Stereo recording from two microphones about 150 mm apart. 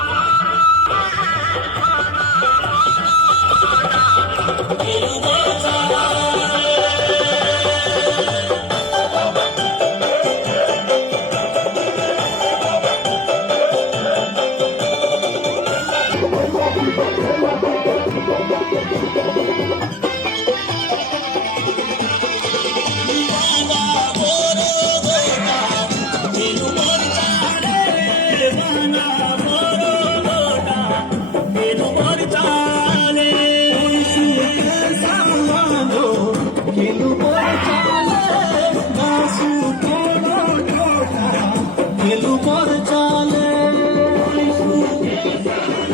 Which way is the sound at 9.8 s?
50° left (ahead or behind).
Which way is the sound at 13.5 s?
45° left (ahead or behind).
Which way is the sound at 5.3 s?
40° left (ahead or behind).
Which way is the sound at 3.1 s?
40° left (ahead or behind).